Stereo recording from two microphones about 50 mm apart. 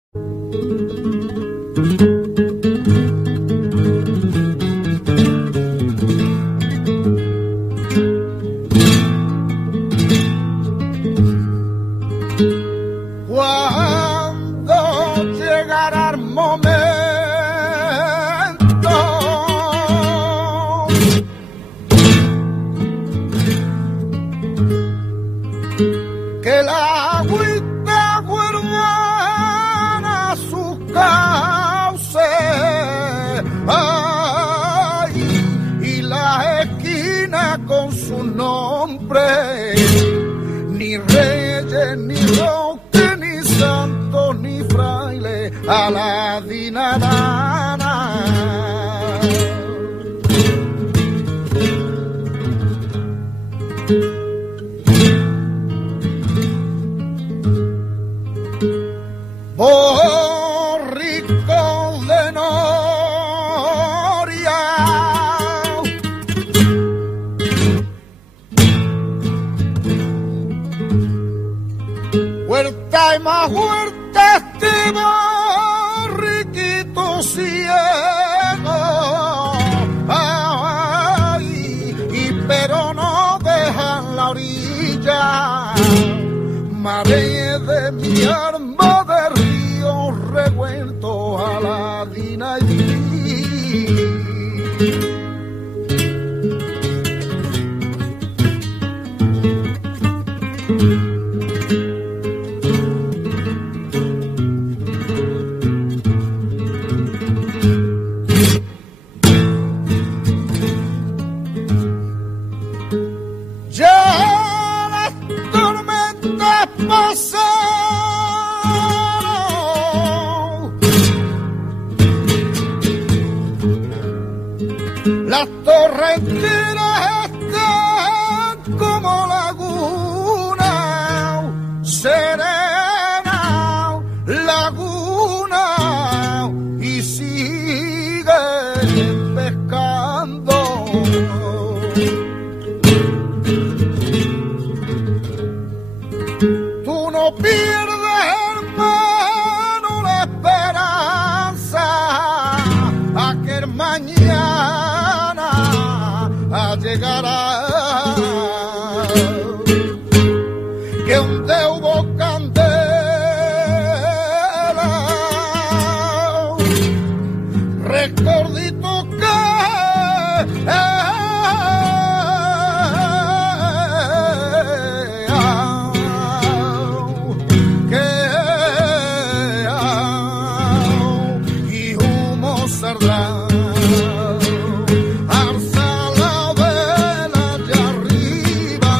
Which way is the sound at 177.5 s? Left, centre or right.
Centre.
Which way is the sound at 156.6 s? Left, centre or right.
Centre.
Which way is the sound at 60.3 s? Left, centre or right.
Centre.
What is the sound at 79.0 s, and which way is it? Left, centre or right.
Flamenco, centre.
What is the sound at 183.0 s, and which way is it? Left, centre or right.
Music, centre.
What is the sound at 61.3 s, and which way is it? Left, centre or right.
Music, centre.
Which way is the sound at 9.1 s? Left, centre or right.
Right.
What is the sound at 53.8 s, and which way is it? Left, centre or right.
Music, right.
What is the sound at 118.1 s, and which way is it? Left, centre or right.
Music, centre.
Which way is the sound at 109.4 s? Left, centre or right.
Right.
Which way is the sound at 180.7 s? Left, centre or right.
Centre.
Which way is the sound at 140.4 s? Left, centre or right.
Centre.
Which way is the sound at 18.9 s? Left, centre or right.
Centre.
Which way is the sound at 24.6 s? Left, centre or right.
Centre.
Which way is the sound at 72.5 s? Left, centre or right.
Centre.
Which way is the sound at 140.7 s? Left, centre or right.
Centre.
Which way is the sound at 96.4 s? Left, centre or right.
Right.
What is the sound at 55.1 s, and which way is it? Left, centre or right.
Music, right.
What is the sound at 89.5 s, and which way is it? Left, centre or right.
Music, centre.